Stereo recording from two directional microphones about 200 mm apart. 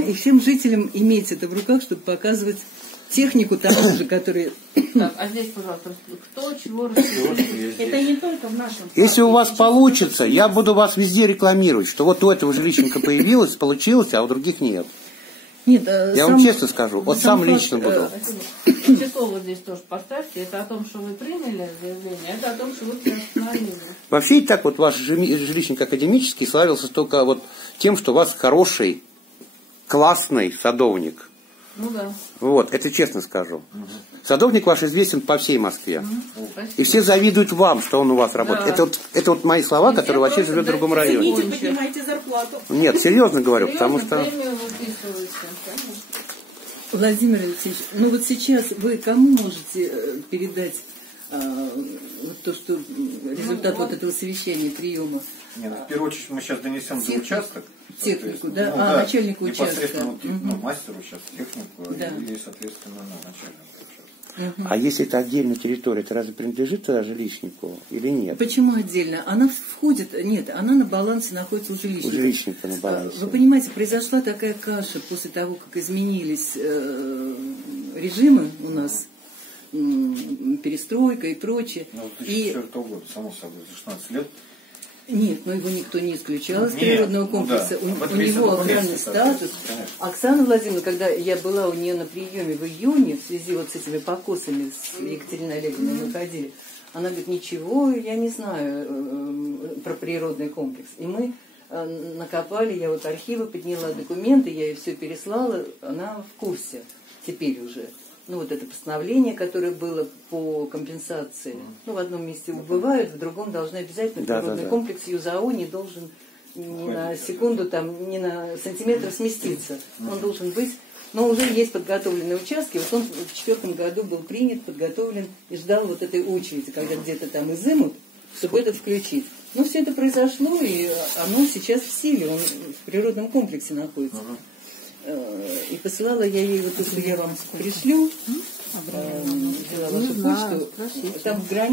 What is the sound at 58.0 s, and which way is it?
Speech, 60° right (ahead or behind).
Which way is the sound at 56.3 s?
5° right (ahead or behind).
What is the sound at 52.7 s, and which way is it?
Speech, 55° right (ahead or behind).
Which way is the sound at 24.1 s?
15° left (ahead or behind).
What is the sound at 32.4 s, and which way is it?
Speech, 10° left (ahead or behind).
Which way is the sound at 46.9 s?
60° right (ahead or behind).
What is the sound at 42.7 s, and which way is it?
Speech, 15° left (ahead or behind).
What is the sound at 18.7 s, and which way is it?
Speech, 55° right (ahead or behind).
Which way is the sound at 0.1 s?
50° right (ahead or behind).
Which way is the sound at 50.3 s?
60° right (ahead or behind).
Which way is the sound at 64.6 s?
10° right (ahead or behind).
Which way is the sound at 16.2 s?
20° left (ahead or behind).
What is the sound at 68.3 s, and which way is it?
Speech, 55° right (ahead or behind).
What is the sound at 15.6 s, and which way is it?
Speech, 55° right (ahead or behind).